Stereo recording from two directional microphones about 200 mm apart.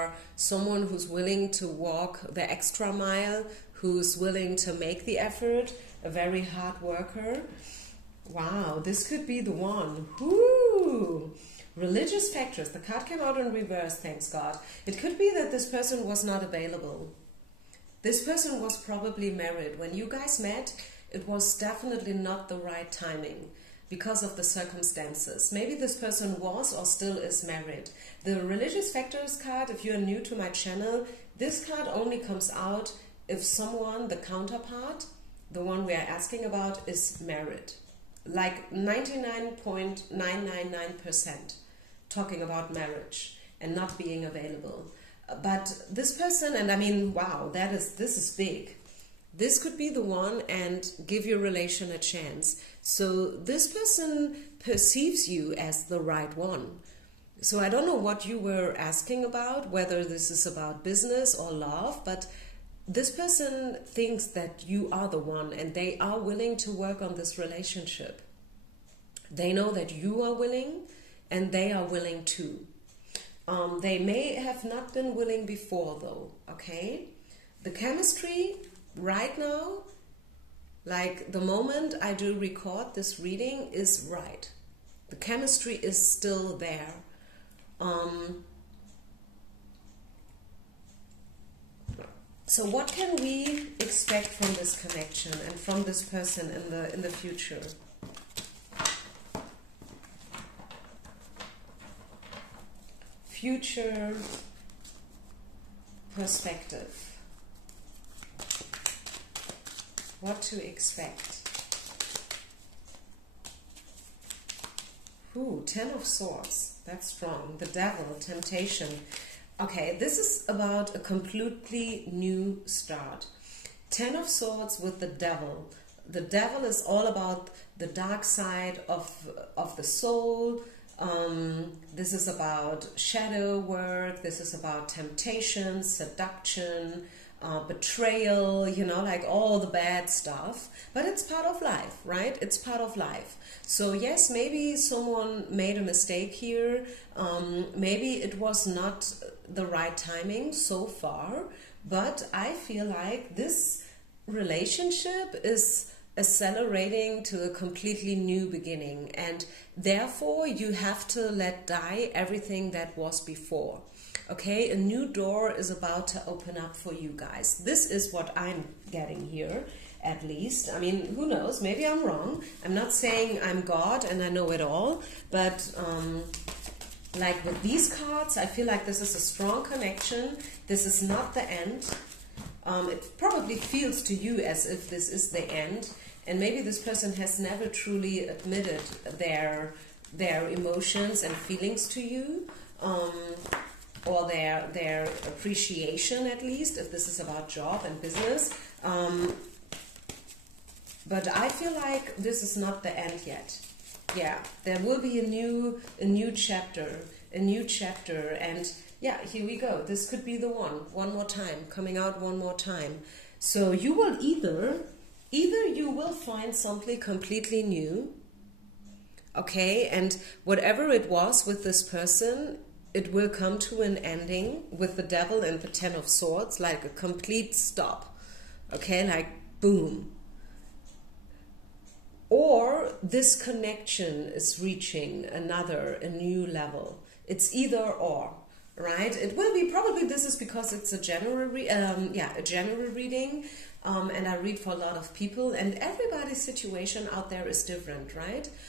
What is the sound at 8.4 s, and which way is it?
Speech, 40° right (ahead or behind).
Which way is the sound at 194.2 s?
45° right (ahead or behind).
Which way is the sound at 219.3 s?
50° right (ahead or behind).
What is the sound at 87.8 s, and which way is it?
Speech, 50° right (ahead or behind).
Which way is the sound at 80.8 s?
50° right (ahead or behind).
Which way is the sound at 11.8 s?
40° right (ahead or behind).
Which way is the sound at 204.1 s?
45° right (ahead or behind).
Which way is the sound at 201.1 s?
45° right (ahead or behind).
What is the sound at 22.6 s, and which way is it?
Speech, 50° right (ahead or behind).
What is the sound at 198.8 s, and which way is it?
Speech, 50° right (ahead or behind).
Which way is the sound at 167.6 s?
45° right (ahead or behind).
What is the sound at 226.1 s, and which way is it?
A woman's voice, 45° right (ahead or behind).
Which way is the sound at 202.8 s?
45° right (ahead or behind).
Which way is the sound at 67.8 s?
45° right (ahead or behind).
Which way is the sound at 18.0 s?
50° right (ahead or behind).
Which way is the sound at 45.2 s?
45° right (ahead or behind).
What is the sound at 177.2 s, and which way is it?
Speech, 45° right (ahead or behind).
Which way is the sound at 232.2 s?
40° right (ahead or behind).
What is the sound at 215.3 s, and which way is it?
Speech, 40° right (ahead or behind).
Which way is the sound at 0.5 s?
45° right (ahead or behind).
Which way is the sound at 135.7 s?
45° right (ahead or behind).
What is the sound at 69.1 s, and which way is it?
Speech, 45° right (ahead or behind).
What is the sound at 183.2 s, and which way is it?
Speech, 45° right (ahead or behind).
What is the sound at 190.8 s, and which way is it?
Speech, 45° right (ahead or behind).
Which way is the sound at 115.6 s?
45° right (ahead or behind).